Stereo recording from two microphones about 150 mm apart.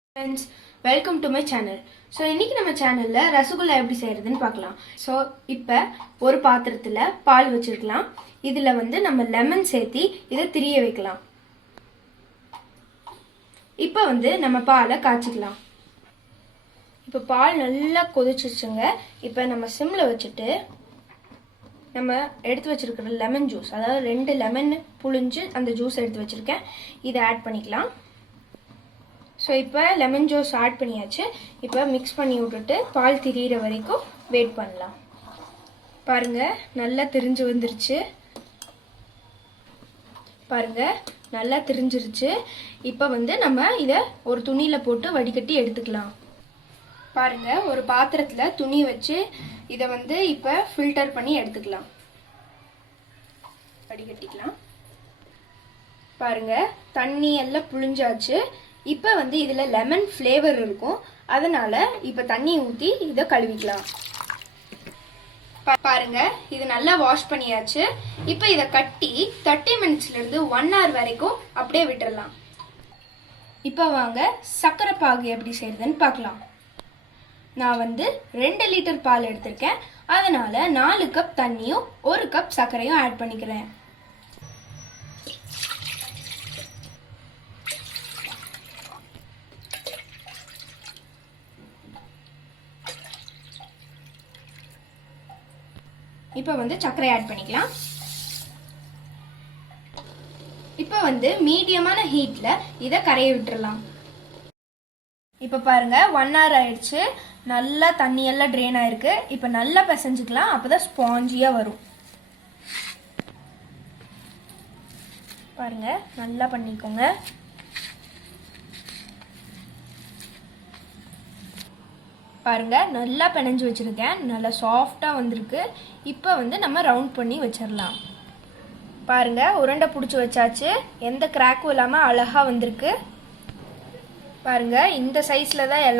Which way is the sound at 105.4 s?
25° right (ahead or behind).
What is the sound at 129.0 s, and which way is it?
A woman's voice, 20° right (ahead or behind).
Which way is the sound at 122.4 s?
25° right (ahead or behind).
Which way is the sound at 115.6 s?
30° right (ahead or behind).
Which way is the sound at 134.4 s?
25° right (ahead or behind).